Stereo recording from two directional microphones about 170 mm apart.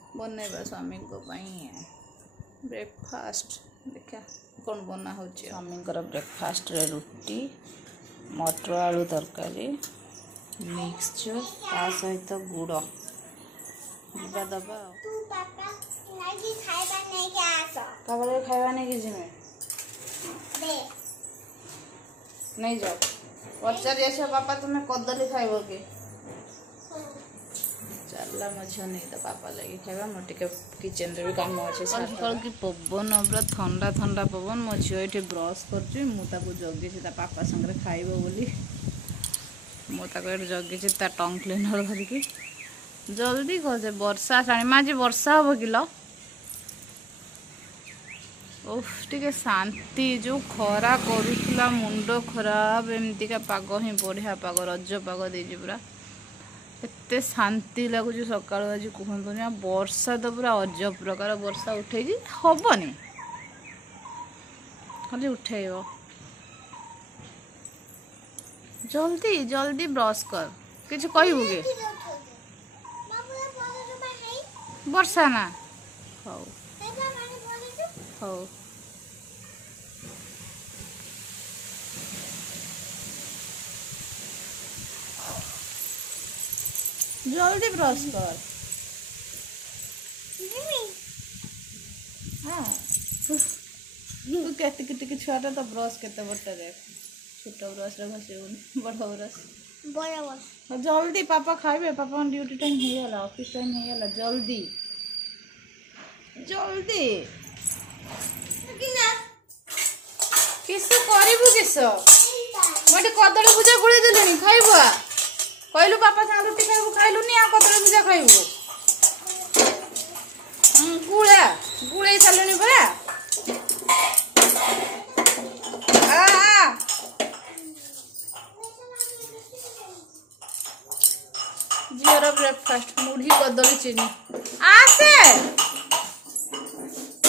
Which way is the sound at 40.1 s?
5° left (ahead or behind).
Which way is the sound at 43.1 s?
10° left (ahead or behind).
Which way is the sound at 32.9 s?
Centre (ahead or behind).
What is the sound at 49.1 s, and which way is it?
Speech, 5° left (ahead or behind).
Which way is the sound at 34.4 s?
15° right (ahead or behind).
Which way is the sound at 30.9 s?
Centre (ahead or behind).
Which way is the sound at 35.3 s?
40° right (ahead or behind).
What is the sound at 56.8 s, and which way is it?
Speech, 10° left (ahead or behind).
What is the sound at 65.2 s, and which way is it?
Speech, 5° left (ahead or behind).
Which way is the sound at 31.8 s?
10° left (ahead or behind).